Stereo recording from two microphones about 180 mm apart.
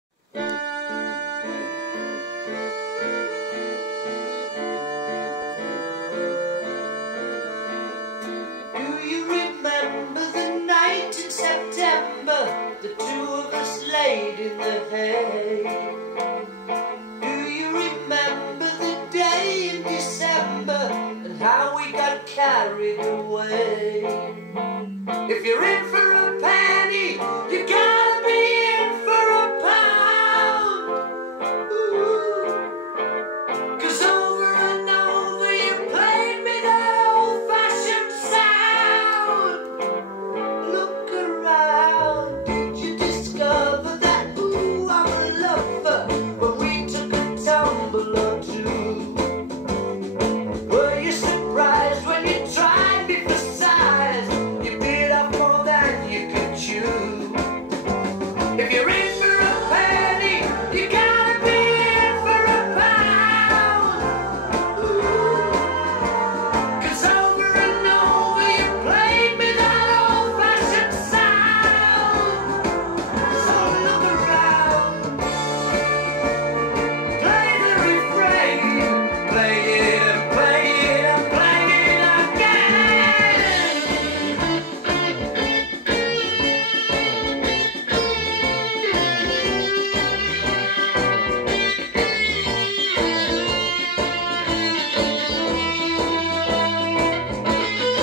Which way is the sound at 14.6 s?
40° left (ahead or behind).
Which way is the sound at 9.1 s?
40° left (ahead or behind).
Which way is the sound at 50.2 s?
40° left (ahead or behind).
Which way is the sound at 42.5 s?
40° left (ahead or behind).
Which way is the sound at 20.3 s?
40° left (ahead or behind).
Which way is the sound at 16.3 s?
45° left (ahead or behind).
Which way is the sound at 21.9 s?
35° left (ahead or behind).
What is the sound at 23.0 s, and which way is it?
Music, 40° left (ahead or behind).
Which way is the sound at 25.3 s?
40° left (ahead or behind).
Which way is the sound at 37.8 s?
40° left (ahead or behind).